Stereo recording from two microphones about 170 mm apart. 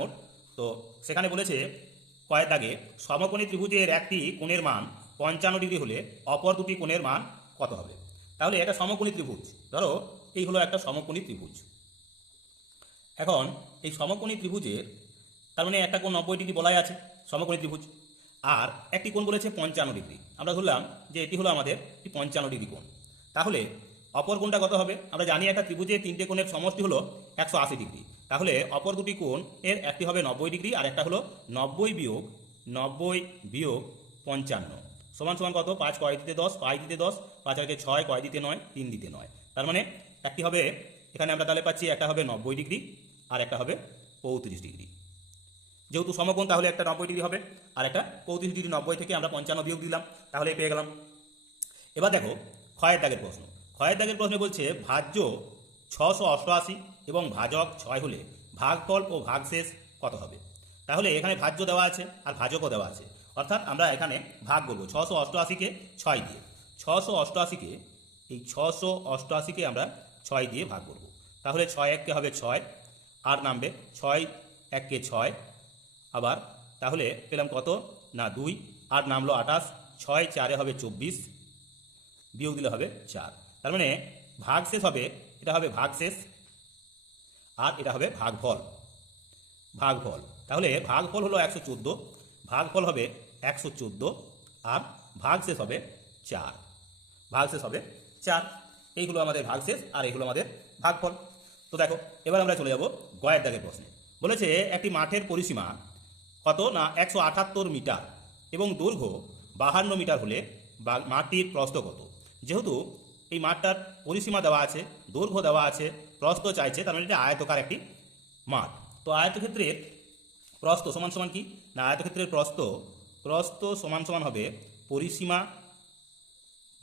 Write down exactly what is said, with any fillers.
তো সেখানে বলেছে কয়ের দাগে সমকোণী ত্রিভুজের একটি কোণের মান পঞ্চান্ন ডিগ্রি হলে অপর দুটি কোণের মান কত হবে। তাহলে এটা সমকোণী ত্রিভুজ, ধরো এই হলো একটা সমকোণী ত্রিভুজ। এখন এই সমকোণী ত্রিভুজের তার মানে একটা কোণ নব্বই ডিগ্রি বলাই আছে সমকোণী ত্রিভুজ, আর একটি কোণ বলেছে পঞ্চান্ন ডিগ্রি। আমরা ধরলাম যে এটি হলো আমাদের পঞ্চান্ন ডিগ্রি কোণ। তাহলে অপর কোণটা কত হবে? আমরা জানি একটা ত্রিভুজে তিনটে কোণের সমষ্টি হলো একশো আশি ডিগ্রি। তাহলে অপর দুটি কোণ এর একটি হবে নব্বই ডিগ্রি আর একটা হলো নব্বই বিয়োগ নব্বই বিয়োগ পঞ্চান্ন সমান সমান কত? পাঁচ কয় দিতে দশ, পাই দিতে দশ, পাঁচ আগে ছয়, কয় দিতে নয়, তিন দিতে নয়। তার মানে একটি হবে এখানে আমরা তাহলে পাচ্ছি একটা হবে নব্বই ডিগ্রি আর একটা হবে পঁয়ত্রিশ ডিগ্রি। যেহেতু সমকোণ তাহলে একটা নব্বই ডিগ্রি হবে আর একটা পঁয়ত্রিশ ডিগ্রি। নব্বই থেকে আমরা পঞ্চান্ন বিয়োগ দিলাম, তাহলে পেয়ে গেলাম। এবার দেখো ক্ষয়ের দাগের প্রশ্ন। ক্ষয়ের দাগের প্রশ্নে বলছে ভাজ্য ছশো অষ্টআশি এবং ভাজক ছয় হলে ভাগফল ও ভাগশেষ কত হবে। তাহলে এখানে ভাজ্য দেওয়া আছে আর ভাজকও দেওয়া আছে, অর্থাৎ আমরা এখানে ভাগ করবো ছশো অষ্টআশিকে ছয় দিয়ে। ছশো অষ্টআশিকে এই ছশো অষ্টআশিকে আমরা ছয় দিয়ে ভাগ করব। তাহলে ছয় এককে হবে ছয় আর নামবে ছয় এককে ছয়, আবার তাহলে পেলাম কত না দুই, আর নামলো আঠাশ, ছয় চারে হবে চব্বিশ, বিয়োগ দিলে হবে চার। তার মানে ভাগশেষ হবে, এটা হবে ভাগশেষ আর এটা হবে ভাগফল। ভাগফল তাহলে ভাগফল হলো একশো চোদ্দো, ভাগফল হবে একশো চোদ্দো আর ভাগশেষ হবে চার। ভাগশেষ হবে চার। এইগুলো আমাদের ভাগশেষ আর এইগুলো আমাদের ভাগফল। তো দেখো এবার আমরা চলে যাব গয়ের দাগের প্রশ্নে। বলেছে একটি মাঠের পরিসীমা কত না একশো আটাত্তর মিটার এবং দৈর্ঘ্য বাহান্ন মিটার হলে মাঠটির প্রস্থ কত। যেহেতু এই মাঠটার পরিসীমা দেওয়া আছে, দৈর্ঘ্য দেওয়া আছে, প্রস্থ চাইছে, তার মানে এটা আয়তকার একটি মাঠ। তো আয়তক্ষেত্রের প্রস্থ সমান সমান কি না আয়তক্ষেত্রের প্রস্থ প্রস্থ সমান সমান হবে পরিসীমা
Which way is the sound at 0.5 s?
35° right (ahead or behind).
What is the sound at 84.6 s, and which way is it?
A man's voice, 35° right (ahead or behind).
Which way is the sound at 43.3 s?
35° right (ahead or behind).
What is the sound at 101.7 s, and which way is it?
A man's voice, 35° right (ahead or behind).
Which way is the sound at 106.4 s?
40° right (ahead or behind).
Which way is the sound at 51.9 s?
30° right (ahead or behind).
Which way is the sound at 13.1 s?
30° right (ahead or behind).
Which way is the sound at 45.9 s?
40° right (ahead or behind).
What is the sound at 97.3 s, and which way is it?
A man's voice, 25° right (ahead or behind).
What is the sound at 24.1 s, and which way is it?
A man's voice, 35° right (ahead or behind).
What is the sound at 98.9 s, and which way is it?
A man's voice, 30° right (ahead or behind).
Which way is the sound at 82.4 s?
40° right (ahead or behind).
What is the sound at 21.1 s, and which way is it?
A man's voice, 40° right (ahead or behind).